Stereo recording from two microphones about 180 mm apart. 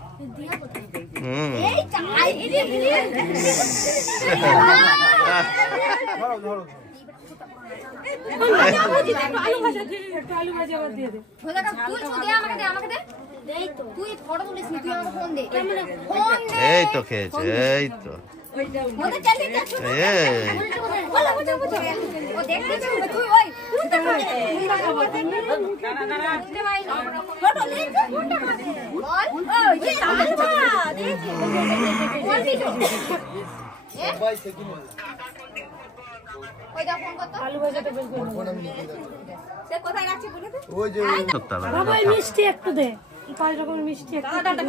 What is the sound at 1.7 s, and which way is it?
Children playing, 50° left (ahead or behind).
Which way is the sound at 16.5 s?
5° left (ahead or behind).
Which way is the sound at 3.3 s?
5° left (ahead or behind).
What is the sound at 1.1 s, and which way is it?
Speech, 10° left (ahead or behind).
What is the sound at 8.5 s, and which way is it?
Speech, centre (ahead or behind).